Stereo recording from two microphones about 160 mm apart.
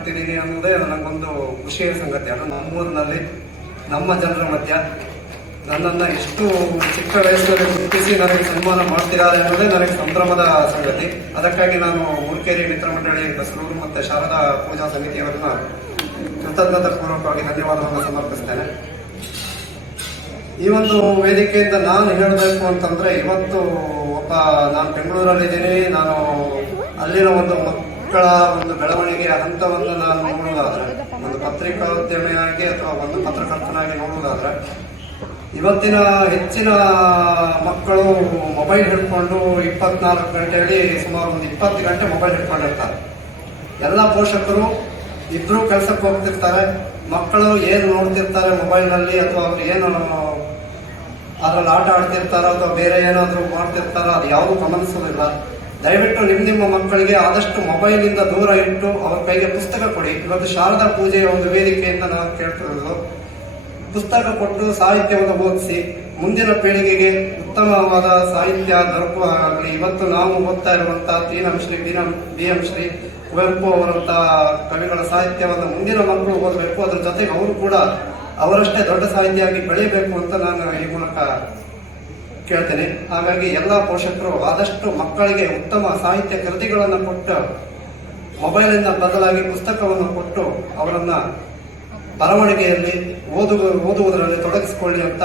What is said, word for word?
ತಿಳಿದಿದೆ ಅನ್ನೋದೇ ನನಗೊಂದು ಖುಷಿಯ ಸಂಗತಿ. ಅದು ನಮ್ಮೂರಿನಲ್ಲಿ ನಮ್ಮ ಜನರ ಮಧ್ಯ ನನ್ನನ್ನು ಇಷ್ಟು ಚಿಕ್ಕ ವಯಸ್ಸಿನಲ್ಲಿ ಗುರುತಿಸಿ ನನಗೆ ಸನ್ಮಾನ ಮಾಡ್ತಿದ್ದಾರೆ ಅನ್ನೋದೇ ನನಗೆ ಸಂಭ್ರಮದ ಸಂಗತಿ. ಅದಕ್ಕಾಗಿ ನಾನು ಮೂರ್ಕೇರಿ ಮಿತ್ರ ಮಂಡಳಿ ಬಸರೂರು ಮತ್ತು ಶಾರದಾ ಪೂಜಾ ಸಮಿತಿಯವರನ್ನ ಕೃತಜ್ಞತಾ ಪೂರ್ವಕವಾಗಿ ಧನ್ಯವಾದವನ್ನು ಸಮರ್ಪಿಸ್ತೇನೆ. ಈ ಒಂದು ವೇದಿಕೆಯಿಂದ ನಾನು ಹೇಳಬೇಕು ಅಂತಂದ್ರೆ, ಇವತ್ತು ಒಬ್ಬ ನಾನು ಬೆಂಗಳೂರಲ್ಲಿದ್ದೀನಿ, ನಾನು ಅಲ್ಲಿನ ಒಂದು ಮಕ್ಕಳ ಒಂದು ಬೆಳವಣಿಗೆಯ ಹಂತವನ್ನು ನಾನು ನೋಡುವುದಾದ್ರೆ, ಒಂದು ಪತ್ರಿಕೋದ್ಯಮಿಯಾಗಿ ಅಥವಾ ಒಂದು ಪತ್ರಕರ್ತನಾಗಿ ನೋಡುವುದಾದ್ರೆ, ಇವತ್ತಿನ ಹೆಚ್ಚಿನ ಮಕ್ಕಳು ಮೊಬೈಲ್ ಹಿಡ್ಕೊಂಡು ಇಪ್ಪತ್ನಾಲ್ಕು ಗಂಟೆಯಲ್ಲಿ ಸುಮಾರು ಒಂದು ಇಪ್ಪತ್ತು ಗಂಟೆ ಮೊಬೈಲ್ ಹಿಡ್ಕೊಂಡಿರ್ತಾರೆ. ಎಲ್ಲ ಪೋಷಕರು ಇಬ್ರು ಕೆಲಸಕ್ಕೆ ಹೋಗ್ತಿರ್ತಾರೆ. ಮಕ್ಕಳು ಏನು ನೋಡ್ತಿರ್ತಾರೆ ಮೊಬೈಲ್ನಲ್ಲಿ, ಅಥವಾ ಅವ್ರು ಏನು ಅದರಲ್ಲಿ ಆಟ ಆಡ್ತಿರ್ತಾರೋ ಅಥವಾ ಬೇರೆ ಏನಾದರೂ ಮಾಡ್ತಿರ್ತಾರೋ ಅದು ಯಾವುದು ಗಮನಿಸೋದಿಲ್ಲ. ದಯವಿಟ್ಟು ನಿಮ್ಮ ನಿಮ್ಮ ಮಕ್ಕಳಿಗೆ ಆದಷ್ಟು ಮೊಬೈಲಿಂದ ದೂರ ಇಟ್ಟು ಅವ್ರ ಕೈಗೆ ಪುಸ್ತಕ ಕೊಡಿ. ಇವತ್ತು ಶಾರದಾ ಪೂಜೆಯ ಒಂದು ವೇದಿಕೆಯಿಂದ ನಾವು ಕೇಳ್ತಿರೋದು, ಪುಸ್ತಕ ಕೊಟ್ಟು ಸಾಹಿತ್ಯವನ್ನು ಓದಿಸಿ ಮುಂದಿನ ಪೀಳಿಗೆಗೆ ಉತ್ತಮವಾದ ಸಾಹಿತ್ಯ ದೊರಕುವ ಆಗಲಿ. ಇವತ್ತು ನಾವು ಓದ್ತಾ ಇರುವಂತಹ ತೀನಂ ಶ್ರೀ ಬಿ ಎಂ ಶ್ರೀ ಕುವೆಂಪು ಅವರಂತಹ ಕವಿಗಳ ಸಾಹಿತ್ಯವನ್ನು ಮುಂದಿನ ಮಕ್ಕಳು ಓದಬೇಕು. ಅದ್ರ ಜೊತೆಗೆ ಅವರು ಕೂಡ ಅವರಷ್ಟೇ ದೊಡ್ಡ ಸಾಹಿತಿಯಾಗಿ ಬೆಳೀಬೇಕು ಅಂತ ನಾನು ಈ ಮೂಲಕ ಕೇಳ್ತೇನೆ. ಹಾಗಾಗಿ ಎಲ್ಲ ಪೋಷಕರು ಆದಷ್ಟು ಮಕ್ಕಳಿಗೆ ಉತ್ತಮ ಸಾಹಿತ್ಯ ಕೃತಿಗಳನ್ನು ಕೊಟ್ಟು, ಮೊಬೈಲಿಂದ ಬದಲಾಗಿ ಪುಸ್ತಕವನ್ನು ಕೊಟ್ಟು ಅವರನ್ನ ಬರವಣಿಗೆಯಲ್ಲಿ ಓದುವ ಓದುವುದರಲ್ಲಿ ತೊಡಗಿಸಿಕೊಳ್ಳಿ ಅಂತ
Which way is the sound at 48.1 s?
20° right (ahead or behind).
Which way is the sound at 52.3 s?
20° right (ahead or behind).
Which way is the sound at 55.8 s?
20° right (ahead or behind).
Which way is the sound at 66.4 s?
20° right (ahead or behind).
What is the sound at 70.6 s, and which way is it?
A man's voice, 20° right (ahead or behind).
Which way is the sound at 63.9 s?
20° right (ahead or behind).